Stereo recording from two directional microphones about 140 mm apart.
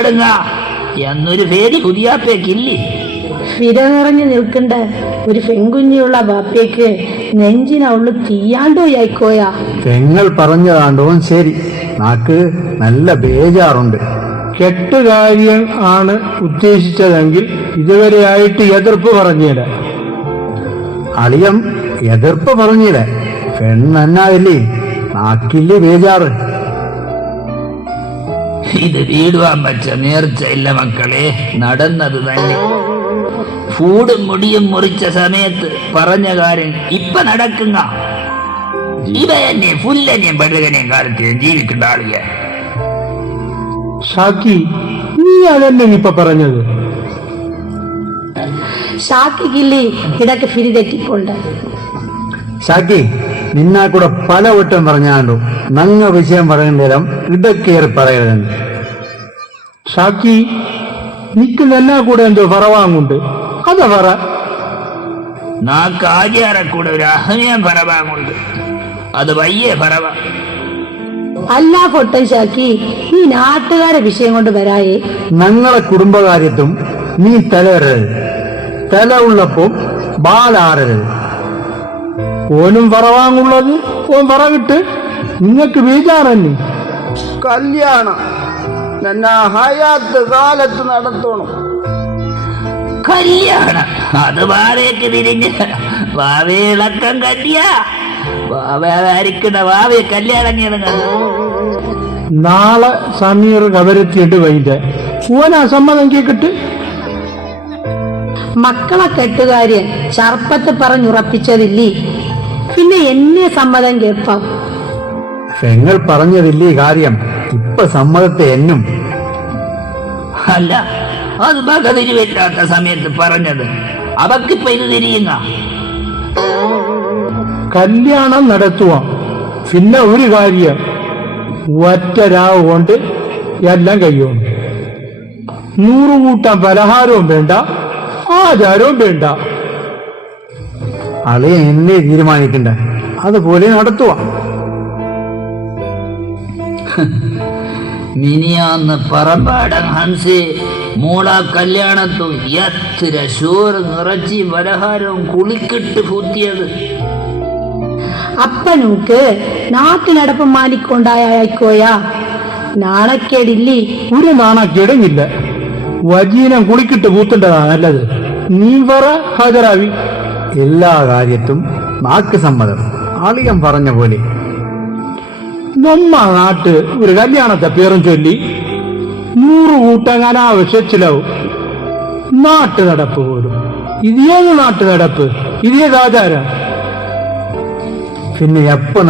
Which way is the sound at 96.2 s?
30° right (ahead or behind).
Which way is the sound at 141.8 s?
30° right (ahead or behind).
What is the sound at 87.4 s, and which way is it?
A woman's voice, 30° right (ahead or behind).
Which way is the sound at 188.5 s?
30° right (ahead or behind).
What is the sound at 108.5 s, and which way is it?
A man's voice, 30° right (ahead or behind).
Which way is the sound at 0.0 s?
30° right (ahead or behind).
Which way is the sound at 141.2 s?
30° right (ahead or behind).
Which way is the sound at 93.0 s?
30° right (ahead or behind).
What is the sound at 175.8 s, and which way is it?
A woman's voice, 35° right (ahead or behind).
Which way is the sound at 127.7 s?
30° right (ahead or behind).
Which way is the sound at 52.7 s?
30° right (ahead or behind).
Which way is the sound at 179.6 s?
35° right (ahead or behind).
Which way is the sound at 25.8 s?
35° right (ahead or behind).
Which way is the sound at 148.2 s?
30° right (ahead or behind).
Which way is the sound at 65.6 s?
30° right (ahead or behind).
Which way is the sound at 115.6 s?
30° right (ahead or behind).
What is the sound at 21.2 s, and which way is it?
A woman's voice, 30° right (ahead or behind).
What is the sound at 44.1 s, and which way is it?
A man's voice, 35° right (ahead or behind).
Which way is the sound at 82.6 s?
30° right (ahead or behind).